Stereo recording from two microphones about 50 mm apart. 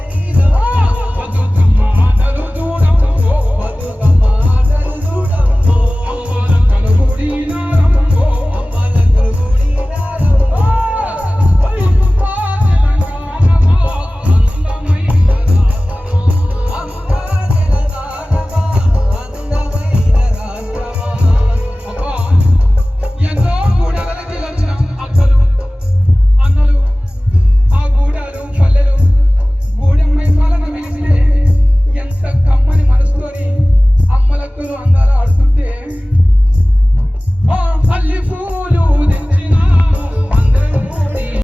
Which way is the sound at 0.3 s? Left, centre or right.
Right.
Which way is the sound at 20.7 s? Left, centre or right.
Right.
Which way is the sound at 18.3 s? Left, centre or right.
Right.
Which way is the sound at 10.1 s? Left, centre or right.
Right.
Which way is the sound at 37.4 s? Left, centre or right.
Right.